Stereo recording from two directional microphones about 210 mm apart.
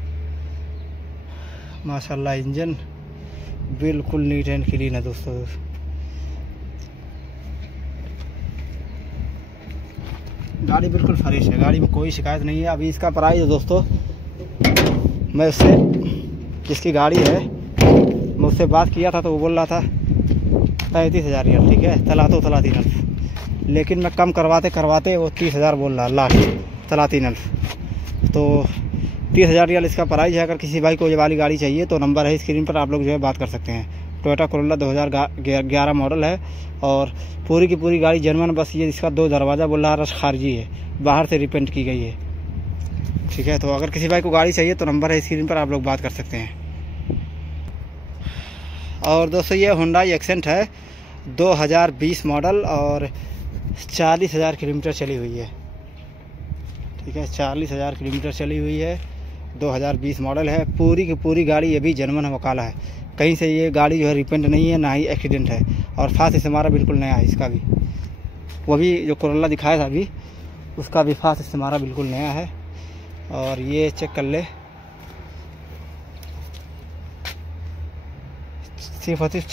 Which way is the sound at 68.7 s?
Centre (ahead or behind).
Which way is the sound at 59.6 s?
Centre (ahead or behind).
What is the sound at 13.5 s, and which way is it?
Speech, 35° right (ahead or behind).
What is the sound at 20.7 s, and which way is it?
A man's voice, 5° right (ahead or behind).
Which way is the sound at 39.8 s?
5° left (ahead or behind).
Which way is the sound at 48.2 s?
5° left (ahead or behind).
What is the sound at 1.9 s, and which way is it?
Speech, centre (ahead or behind).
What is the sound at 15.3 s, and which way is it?
Speech, centre (ahead or behind).